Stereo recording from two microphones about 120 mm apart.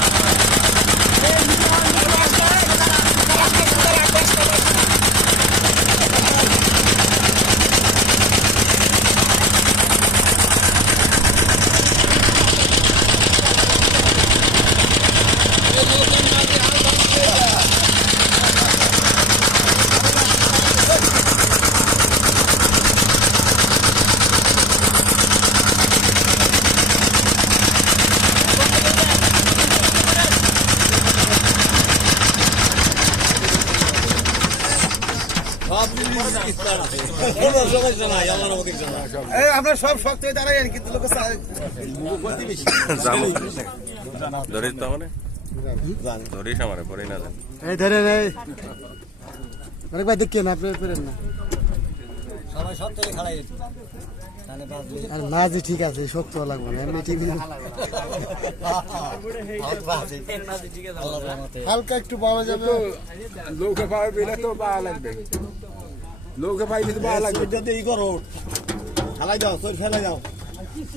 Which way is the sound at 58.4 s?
35° left (ahead or behind).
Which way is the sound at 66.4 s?
20° left (ahead or behind).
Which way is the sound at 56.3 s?
30° left (ahead or behind).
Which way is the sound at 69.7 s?
30° left (ahead or behind).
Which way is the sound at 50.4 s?
45° left (ahead or behind).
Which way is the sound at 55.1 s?
40° left (ahead or behind).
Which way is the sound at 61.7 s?
35° left (ahead or behind).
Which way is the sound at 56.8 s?
45° left (ahead or behind).